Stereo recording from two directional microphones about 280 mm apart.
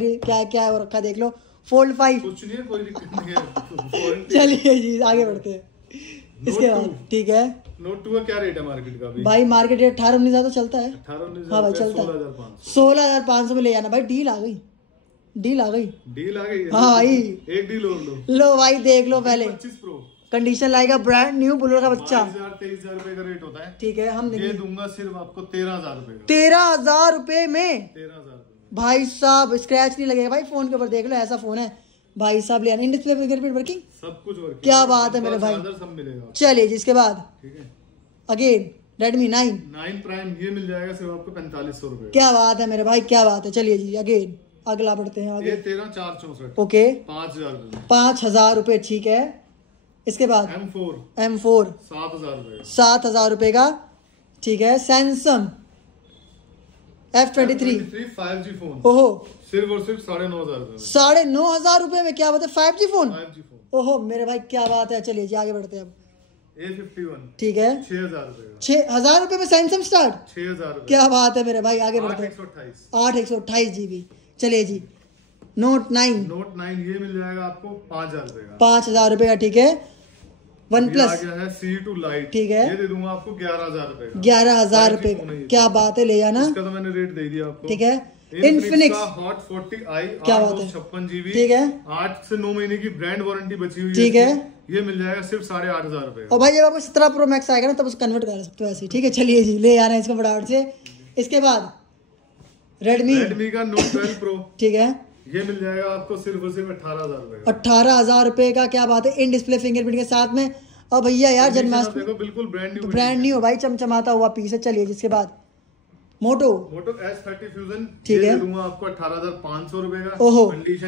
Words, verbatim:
क्या क्या हो रखा देख लो, फोल्ड फाइव। कुछ नहीं है, कोई दिक्कत नहीं है। चलिए जी आगे बढ़ते हैं। इसके बाद ठीक है, नोट टू का क्या रेट है मार्केट का अभी? भाई मार्केट रेट अठारह उन्नीस हजार तो चलता है। अठारह उन्नीस हाँ भाई चलता है। सोलह हजार पाँच सौ में ले जाना भाई। डील आ गई, डील आ गई, डील आ गई। हाँ भाई एक डील और लो। लो भाई देख लो पहले, पच्चीस प्रो कंडीशन लाएगा, ब्रांड न्यू बुलेरो का बच्चा। तेईस हजार रुपए का रेट होता है। ठीक है हम ये दूंगा सिर्फ आपको तेरह हजार रुपए। तेरह हजार रुपए में तेरह हजार भाई साहब, स्क्रैच नहीं लगेगा भाई फोन के ऊपर। देख लो ऐसा फोन है भाई साहब, ले आना। इन डिस्प्ले फिंगरप्रिंट वर्किंग, सब कुछ वर्किंग। क्या बात है मेरे भाई, सब मिलेगा। चलिए जी इसके बाद ठीक है again Redmi nine nine prime, ये मिल जाएगा सिर्फ आपको पैंतालीस सौ रुपए। क्या बात है मेरे भाई, क्या बात है। चलिए जी अगेन अगला बढ़ते हैं। ये तेरह चार चौसठ ओके पाँच हजार पाँच हजार रुपए ठीक है। इसके बाद एम फोर एम फोर सात हजार रुपए सात हजार रुपए का ठीक है। Samsung F twenty three five G phone, ओहो सिर्फ और सिर्फ साढ़े नौ हजार साढ़े नौ हजार रुपए में। क्या बात है, five G phone five G phone ओहो मेरे भाई क्या बात है। चलिए जी आगे बढ़ते हैं अब। ए फिफ्टी वन ठीक है छह हजार रुपए छह हजार रुपए में सैमसंग स्टार्ट छह हजार। क्या बात है मेरे भाई, आगे बढ़ते हैं। आठ एक सौ अट्ठाईस जीबी। चलिए जी नोट नाइन नोट नाइन ये मिल जाएगा आपको पाँच हजार रुपए का पाँच हजार रुपए का ठीक है। One plus C to light ठीक है, ये दे दूंगा आपको ग्यारह हजार रुपए का ग्यारह हजार रुपए क्या बात है, ले जाना। इसका तो मैंने रेट दे दिया आपको ठीक है। इन्फिनिक्स हॉट फोर्टी आई क्या बात है छप्पन जीबी ठीक है। आठ से नौ महीने की ब्रांड वारंटी बची हुई ठीक है। ये मिल जाएगा सिर्फ साढ़े आठ हजार रुपए। और भाई जब आपको सत्रह प्रो मैक्स आएगा ना तब उसको कन्वर्ट कर सकते हो ऐसे ठीक है। चलिए जी ले आना इसको फटाफट से। इसके बाद रेडमी रेडमी का नोट ट्वेल्व प्रो ठीक है, ये मिल जाएगा आपको सिर्फ और सिर्फ अठारह हजार रुपए अठारह हजार रुपए का। क्या बात है, इन डिस्प्ले फिंगरप्रिंट के साथ में। और भैया यार जन्माष्टमी बिल्कुल ब्रांड न्यू ब्रांड न्यू भाई, चमचमाता हुआ पीस है। चलिए जिसके बाद मोटो मोटो एस थर्टी फ्यूजन ठीक है, दूंगा आपको अठारह हजार पाँच सौ रुपए का। ओहो कंडीशन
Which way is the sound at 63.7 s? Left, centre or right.
Right.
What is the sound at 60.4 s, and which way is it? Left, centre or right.
A woman's voice, centre.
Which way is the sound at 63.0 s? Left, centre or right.
Centre.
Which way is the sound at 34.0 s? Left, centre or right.
Centre.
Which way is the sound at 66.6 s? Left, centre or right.
Centre.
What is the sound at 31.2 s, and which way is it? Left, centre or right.
A woman's voice, right.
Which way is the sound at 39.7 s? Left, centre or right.
Centre.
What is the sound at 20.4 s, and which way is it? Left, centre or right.
A man's voice, centre.